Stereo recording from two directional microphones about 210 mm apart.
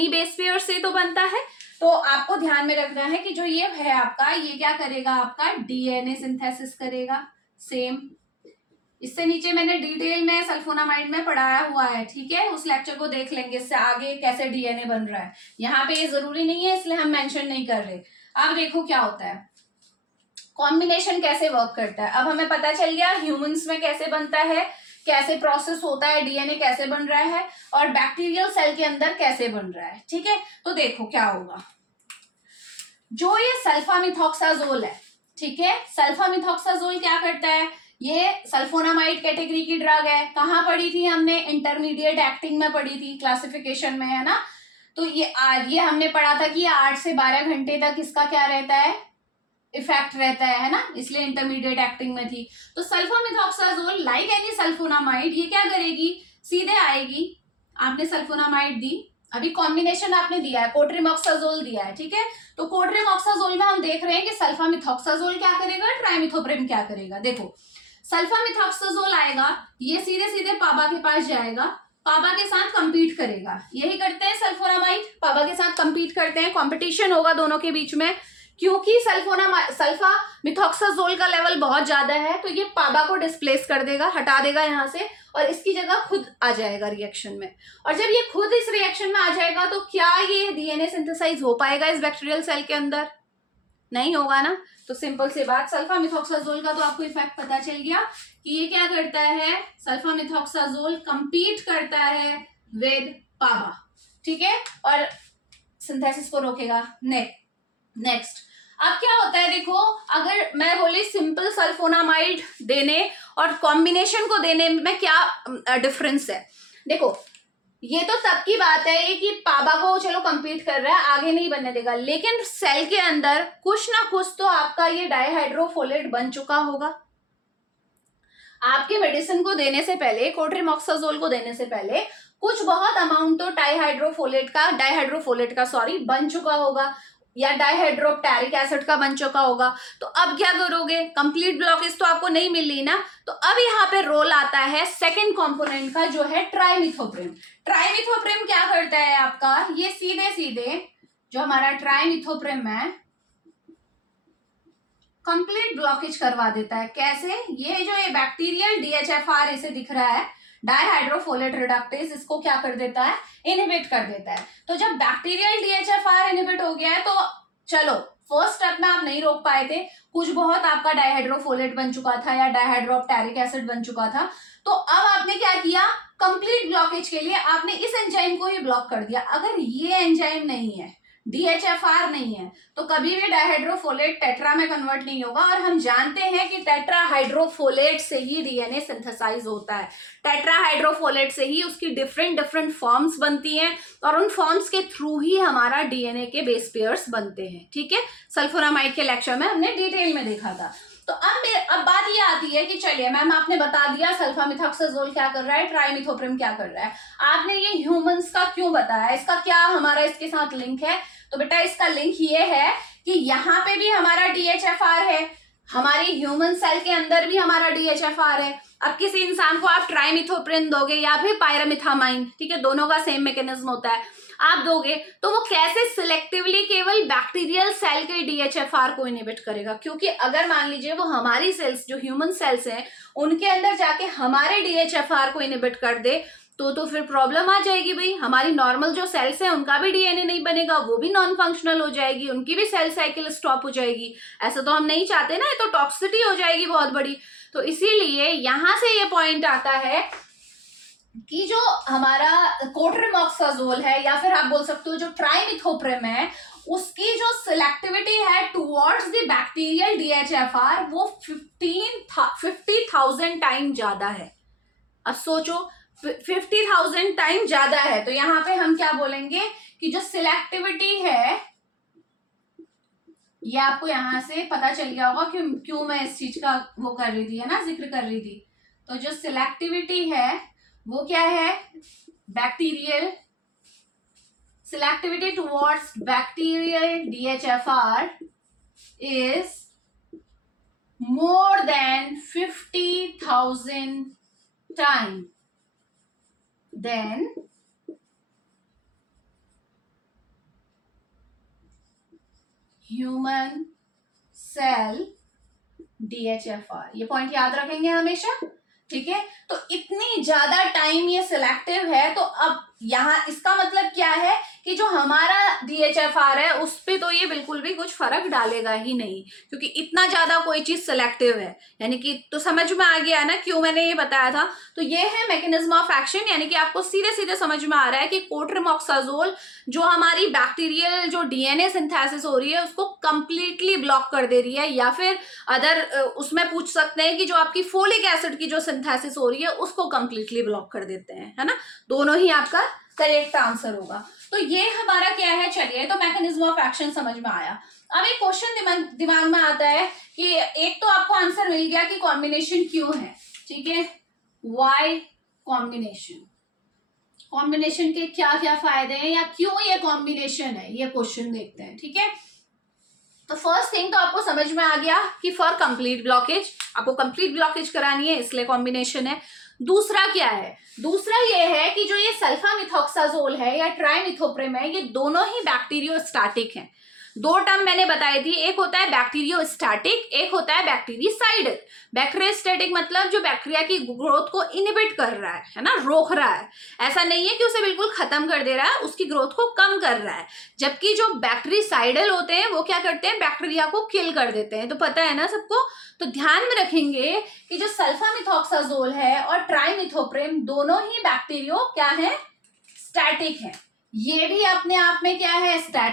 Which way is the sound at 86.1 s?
5° right (ahead or behind).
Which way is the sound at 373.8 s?
5° right (ahead or behind).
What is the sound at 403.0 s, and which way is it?
A woman's voice, 10° left (ahead or behind).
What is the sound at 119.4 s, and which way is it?
A woman's voice, centre (ahead or behind).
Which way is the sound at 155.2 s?
15° left (ahead or behind).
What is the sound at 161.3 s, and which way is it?
A woman's voice, 20° left (ahead or behind).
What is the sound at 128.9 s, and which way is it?
A woman's voice, centre (ahead or behind).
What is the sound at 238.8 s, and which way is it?
A woman's voice, 5° left (ahead or behind).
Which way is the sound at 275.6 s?
10° left (ahead or behind).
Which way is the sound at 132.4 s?
5° left (ahead or behind).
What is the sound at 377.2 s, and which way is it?
A woman's voice, 5° left (ahead or behind).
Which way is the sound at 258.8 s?
20° left (ahead or behind).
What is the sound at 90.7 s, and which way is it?
A woman's voice, centre (ahead or behind).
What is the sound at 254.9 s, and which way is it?
A woman's voice, 15° left (ahead or behind).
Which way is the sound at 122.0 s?
Centre (ahead or behind).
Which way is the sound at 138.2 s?
5° left (ahead or behind).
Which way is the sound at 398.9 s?
15° left (ahead or behind).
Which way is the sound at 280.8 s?
10° left (ahead or behind).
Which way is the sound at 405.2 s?
15° left (ahead or behind).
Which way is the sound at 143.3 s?
Centre (ahead or behind).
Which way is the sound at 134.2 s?
5° left (ahead or behind).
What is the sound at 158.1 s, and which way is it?
A woman's voice, 15° left (ahead or behind).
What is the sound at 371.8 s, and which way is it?
A woman's voice, 5° right (ahead or behind).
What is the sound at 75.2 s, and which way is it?
A woman's voice, 25° left (ahead or behind).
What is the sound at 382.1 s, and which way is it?
A woman's voice, 5° left (ahead or behind).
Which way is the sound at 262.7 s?
10° left (ahead or behind).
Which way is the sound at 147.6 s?
20° left (ahead or behind).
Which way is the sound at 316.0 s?
5° left (ahead or behind).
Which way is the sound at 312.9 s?
20° left (ahead or behind).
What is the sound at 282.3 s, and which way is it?
A woman's voice, 5° left (ahead or behind).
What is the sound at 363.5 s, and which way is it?
A woman's voice, 15° left (ahead or behind).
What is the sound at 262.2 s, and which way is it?
A woman's voice, 20° left (ahead or behind).